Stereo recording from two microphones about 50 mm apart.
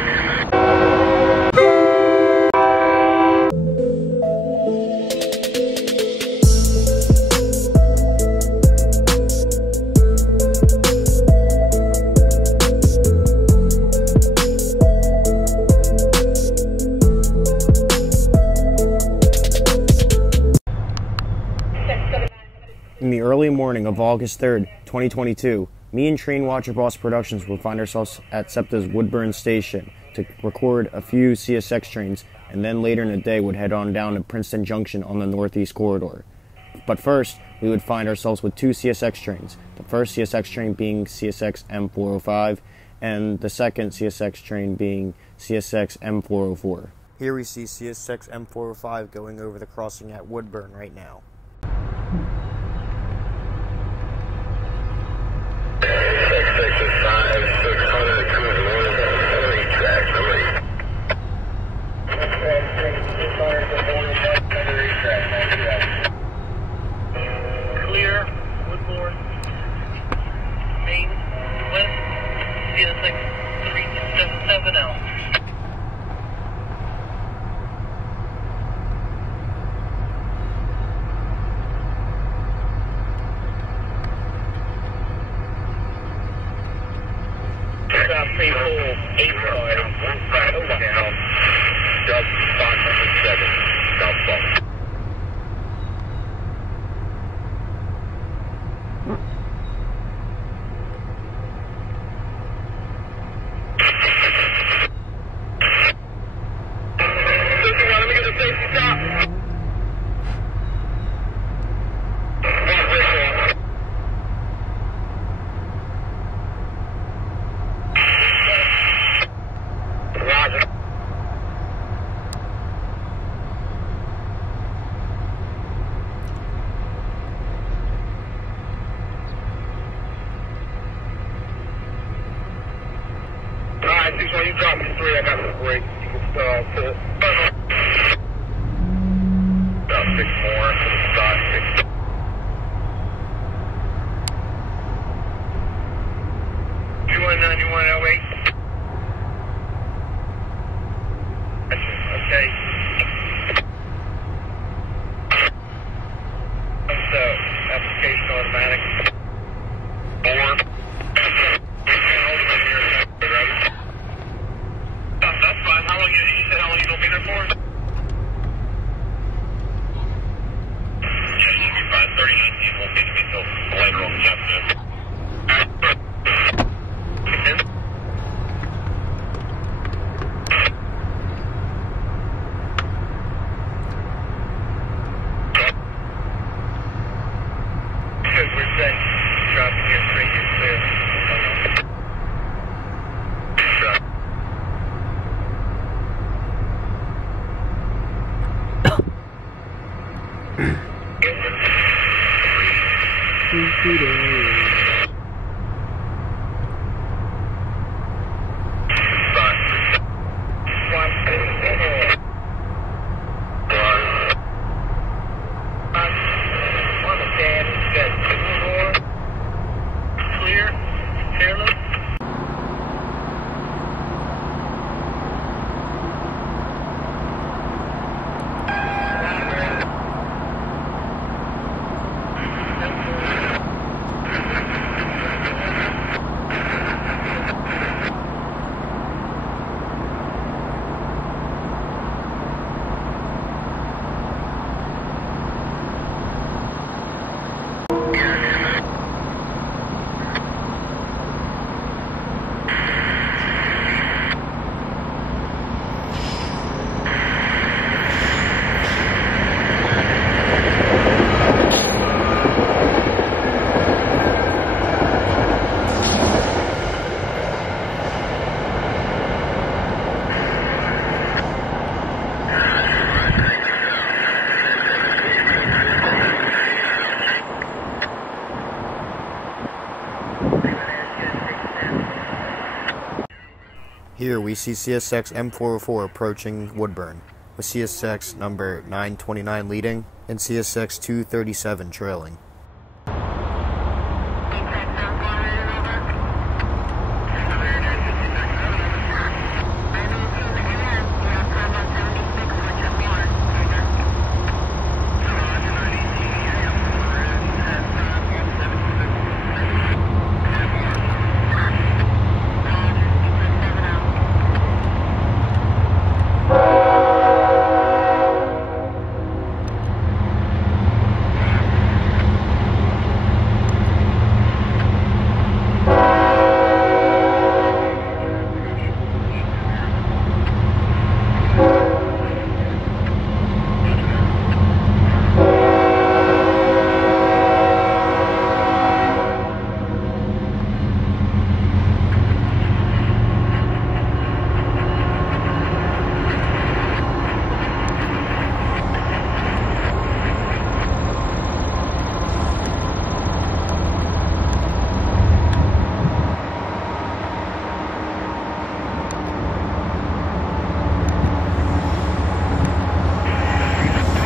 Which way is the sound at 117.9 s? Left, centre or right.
Right.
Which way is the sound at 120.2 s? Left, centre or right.
Right.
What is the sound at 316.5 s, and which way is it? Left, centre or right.
Train, centre.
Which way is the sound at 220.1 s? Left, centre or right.
Right.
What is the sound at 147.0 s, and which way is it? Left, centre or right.
Vehicle, right.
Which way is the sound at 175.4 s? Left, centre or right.
Right.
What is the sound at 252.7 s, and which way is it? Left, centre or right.
Vehicle, right.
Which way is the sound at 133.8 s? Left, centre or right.
Right.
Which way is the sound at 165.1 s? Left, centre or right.
Right.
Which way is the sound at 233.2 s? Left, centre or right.
Right.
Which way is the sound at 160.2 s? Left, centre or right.
Right.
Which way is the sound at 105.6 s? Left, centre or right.
Right.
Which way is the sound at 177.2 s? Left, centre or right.
Right.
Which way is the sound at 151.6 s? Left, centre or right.
Right.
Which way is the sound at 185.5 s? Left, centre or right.
Right.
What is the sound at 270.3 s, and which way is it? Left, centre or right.
Vehicle, left.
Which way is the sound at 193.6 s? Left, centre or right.
Right.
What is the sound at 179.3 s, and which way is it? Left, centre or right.
Horse, left.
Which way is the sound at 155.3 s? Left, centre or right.
Right.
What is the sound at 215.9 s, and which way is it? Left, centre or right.
Radio, right.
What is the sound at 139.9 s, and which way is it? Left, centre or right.
Radio, right.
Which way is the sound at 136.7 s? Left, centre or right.
Right.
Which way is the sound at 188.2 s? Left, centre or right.
Right.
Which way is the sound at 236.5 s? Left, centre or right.
Right.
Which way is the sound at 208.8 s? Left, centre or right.
Right.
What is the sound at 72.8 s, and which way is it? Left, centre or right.
A man's voice, centre.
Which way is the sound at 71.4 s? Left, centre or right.
Centre.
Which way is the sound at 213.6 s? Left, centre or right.
Right.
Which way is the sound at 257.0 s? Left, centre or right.
Right.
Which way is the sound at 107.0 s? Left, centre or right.
Right.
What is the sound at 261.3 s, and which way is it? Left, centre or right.
Train, left.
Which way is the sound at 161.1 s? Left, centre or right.
Right.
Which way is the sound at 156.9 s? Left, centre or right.
Right.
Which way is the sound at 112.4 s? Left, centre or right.
Right.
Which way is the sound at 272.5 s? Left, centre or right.
Left.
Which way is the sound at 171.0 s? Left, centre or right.
Right.